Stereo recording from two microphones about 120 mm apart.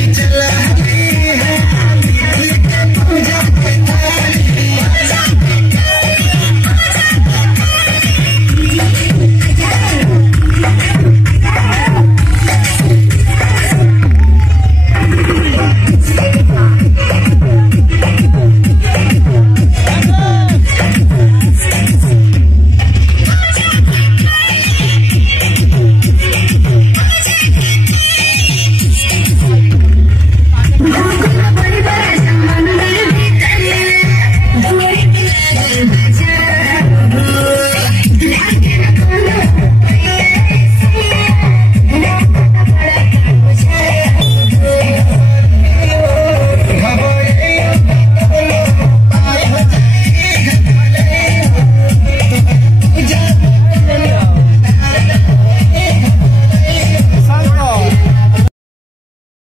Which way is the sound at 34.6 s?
50° right (ahead or behind).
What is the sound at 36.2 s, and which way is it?
Music, 25° right (ahead or behind).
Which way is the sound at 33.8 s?
20° right (ahead or behind).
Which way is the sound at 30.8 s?
15° right (ahead or behind).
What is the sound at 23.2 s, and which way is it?
Music, 40° left (ahead or behind).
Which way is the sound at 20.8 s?
15° left (ahead or behind).